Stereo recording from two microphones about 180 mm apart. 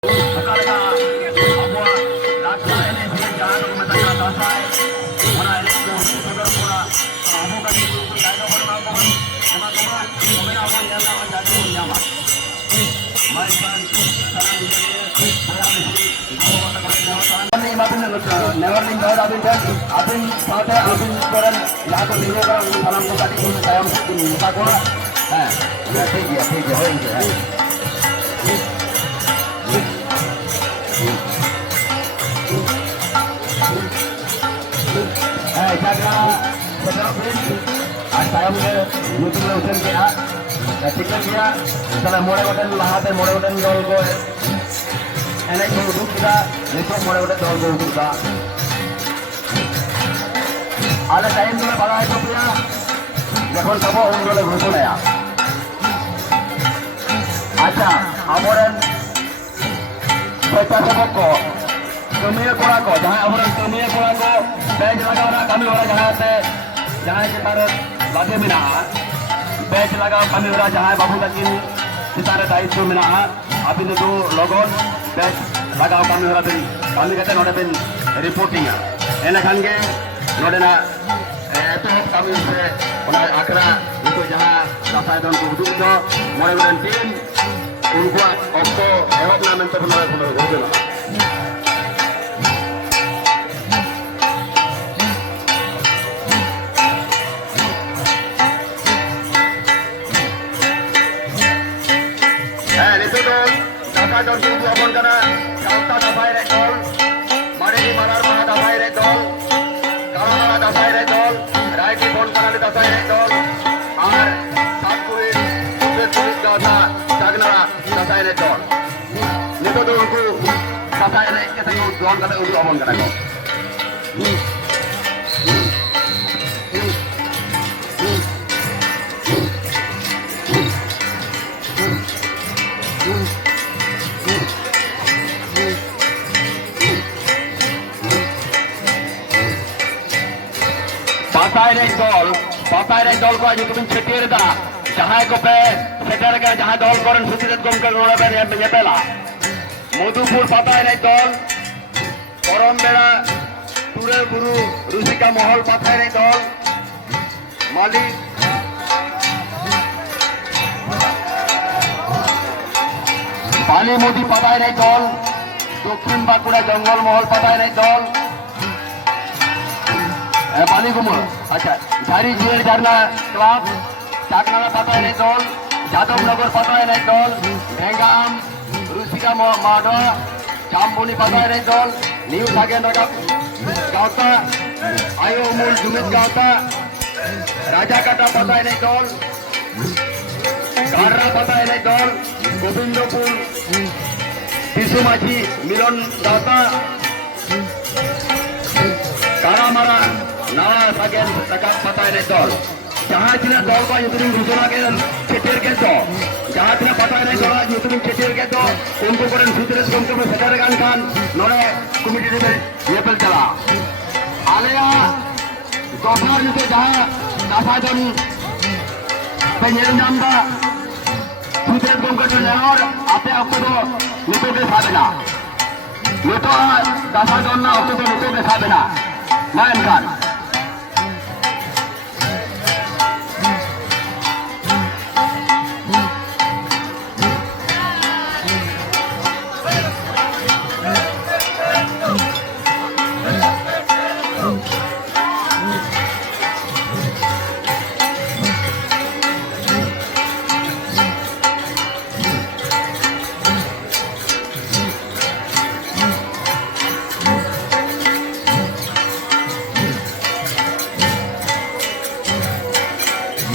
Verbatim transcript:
Neverling Lord Abin dan Abin pada Abin koran lagu ini orang dalam tadi pun saya mesti minta koran. Ah, ya ठीक है ठीक है होंगे. Eh jaga sekarang ini saya mulai YouTube launcher kita. Ketika dia setelah mulai kotan lahat mulai kotan gol gol. Enak dulu kita lepas mulai kotan gol gol kita. Ada time में बड़ा है तो क्या देखो सब उन लोगों को बोले यार अच्छा हमारे पैसा सब को कमियां कोड़ा को जहाँ हमारे कमियां कोड़ा को बैच लगा वाला कमी वाला जहाँ से जहाँ के बारे लगे बिना बैच लगा कमी वाला जहाँ बाबू लगी सितारे दायित्व बिना अभी तो दो लोगों बैच लगा कमी वाला बिन कमी कहते नोटे बिन रिपोर्टिंग है ऐना खानगे नोटे ना itu kami se pada akhirnya itu jahat sampai dalam kudu itu mulai berhenti untuk okto ehok namen terpenuhi penuhi kudu eh itu tuh kakak dan kudu abon karena kau tak dapat rekol mari di malar mana dapat rekol kalau mana dapat rekol right phone कराने का सही है doll और सात पूरी दूसरे police का था जागना सही है डॉल नहीं तो उनको सही है कैसे यूँ डॉल करते उनको अमन करेंगे Papai dol, papai dol ko aja tuh cetir dah. Jahai ko pe cetir ke jahai dol koran sudah kom ke orang ber yang menyepela. Modupur papai dol, koran bela, ture guru Rusika Mohol papai dol, Mali. Bali Modi papai dol, Dokhin Bakura Jongol Mohol papai dol. पानी घुमो अच्छा झारी जियर झरना club चाकनाला पता है दल जादव नगर पता है दल ढेंगाम रुसिका माडो चामबुनी पता है दल न्यू सागेंद्र गावता आयो मूल जुमित गावता राजा काटा पता है दल कार्रा पता है दल गोविंदपुर टिसुमाझी मिलन गावता कारामारा नवा सागेन तकात पता है दल जहाँ जिला दल को युद्धम घोषणा के चेटेर के तो जहाँ जिला पता है दल युद्धम चेटेर के तो उनको करें सूत्र से उनको सेटर गान खान नोरे कमिटी में ये पल चला आलेया गवर्नर युद्ध जहाँ दासाजन पेंजर नामदा सूत्र से उनको चलने और आपने आपको तो नितो के साथ ना नितो दासाजन ना आपको तो नितो के साथ ना मायन खान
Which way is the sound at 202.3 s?
55° left (ahead or behind).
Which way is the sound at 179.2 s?
30° left (ahead or behind).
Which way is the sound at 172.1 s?
25° left (ahead or behind).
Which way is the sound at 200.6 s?
60° left (ahead or behind).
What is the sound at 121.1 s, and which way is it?
Speech, 65° right (ahead or behind).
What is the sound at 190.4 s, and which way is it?
Music, 60° left (ahead or behind).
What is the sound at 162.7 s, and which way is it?
Music, 55° left (ahead or behind).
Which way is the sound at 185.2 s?
50° left (ahead or behind).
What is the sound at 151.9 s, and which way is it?
Music, 45° left (ahead or behind).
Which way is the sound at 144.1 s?
30° left (ahead or behind).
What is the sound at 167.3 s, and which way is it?
Music, 25° left (ahead or behind).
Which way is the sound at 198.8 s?
55° left (ahead or behind).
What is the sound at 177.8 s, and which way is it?
Music, 25° left (ahead or behind).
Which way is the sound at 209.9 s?
55° left (ahead or behind).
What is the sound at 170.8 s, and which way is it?
Speech, 30° left (ahead or behind).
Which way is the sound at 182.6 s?
40° left (ahead or behind).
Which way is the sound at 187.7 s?
50° left (ahead or behind).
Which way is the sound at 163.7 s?
30° left (ahead or behind).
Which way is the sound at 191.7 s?
55° left (ahead or behind).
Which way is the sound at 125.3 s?
40° left (ahead or behind).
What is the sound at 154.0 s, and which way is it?
Music, 70° left (ahead or behind).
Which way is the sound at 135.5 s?
55° left (ahead or behind).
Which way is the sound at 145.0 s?
30° left (ahead or behind).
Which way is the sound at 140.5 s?
60° left (ahead or behind).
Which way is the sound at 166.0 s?
50° left (ahead or behind).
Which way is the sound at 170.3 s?
45° left (ahead or behind).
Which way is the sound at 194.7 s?
55° left (ahead or behind).